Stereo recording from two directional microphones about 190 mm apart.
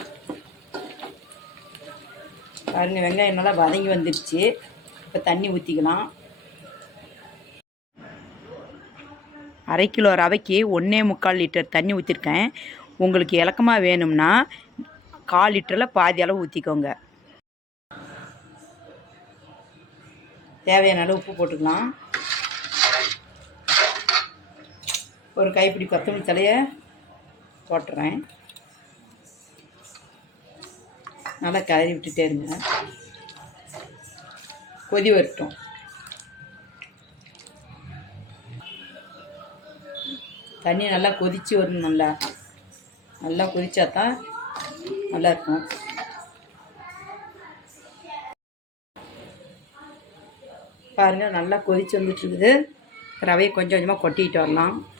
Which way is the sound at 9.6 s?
Centre (ahead or behind).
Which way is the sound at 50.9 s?
55° left (ahead or behind).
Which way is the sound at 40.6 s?
55° left (ahead or behind).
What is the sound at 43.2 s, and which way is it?
Speech, 50° left (ahead or behind).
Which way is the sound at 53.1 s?
60° left (ahead or behind).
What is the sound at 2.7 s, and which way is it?
Speech, 60° left (ahead or behind).